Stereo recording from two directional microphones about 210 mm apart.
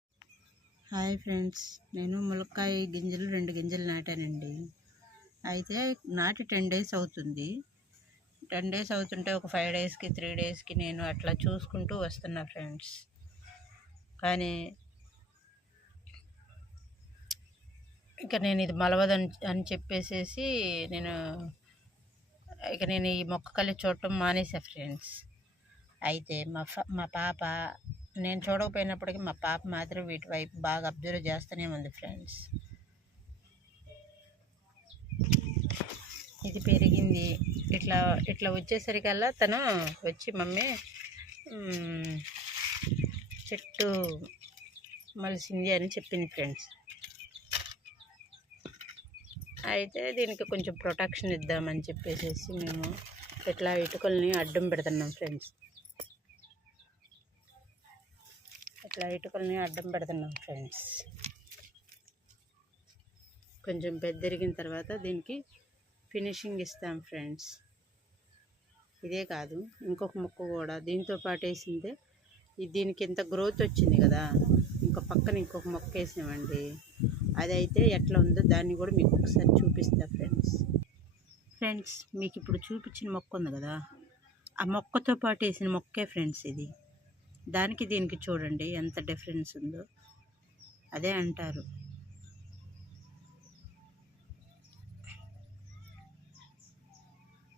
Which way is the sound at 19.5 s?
Centre (ahead or behind).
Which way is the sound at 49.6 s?
5° right (ahead or behind).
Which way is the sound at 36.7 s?
10° right (ahead or behind).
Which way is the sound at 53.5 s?
Centre (ahead or behind).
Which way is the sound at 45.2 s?
15° right (ahead or behind).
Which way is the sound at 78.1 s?
Centre (ahead or behind).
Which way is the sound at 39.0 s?
15° right (ahead or behind).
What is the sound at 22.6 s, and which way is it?
Speech, centre (ahead or behind).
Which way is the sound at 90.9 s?
10° right (ahead or behind).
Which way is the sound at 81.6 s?
10° right (ahead or behind).